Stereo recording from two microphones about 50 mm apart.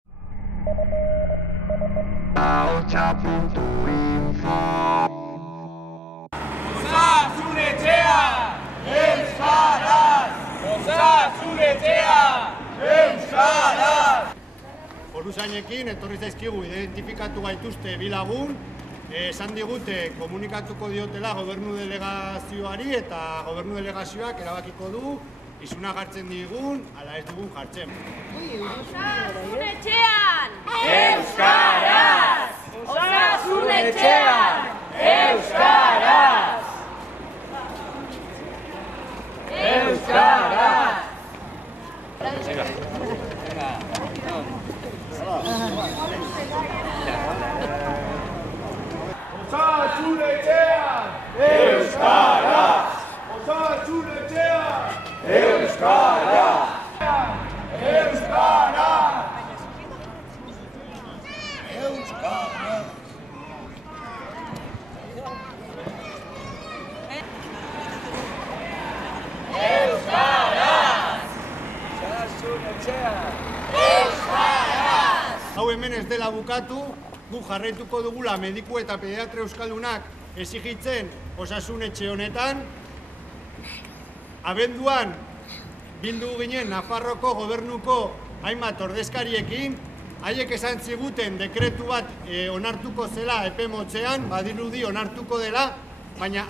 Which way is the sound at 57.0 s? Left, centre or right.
Right.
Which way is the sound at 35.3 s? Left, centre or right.
Left.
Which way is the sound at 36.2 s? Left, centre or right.
Left.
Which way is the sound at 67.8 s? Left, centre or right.
Centre.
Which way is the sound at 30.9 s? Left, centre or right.
Left.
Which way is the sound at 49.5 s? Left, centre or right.
Right.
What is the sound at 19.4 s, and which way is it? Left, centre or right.
A man's voice, centre.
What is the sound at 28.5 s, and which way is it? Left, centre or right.
Speech, left.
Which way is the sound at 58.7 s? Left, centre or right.
Centre.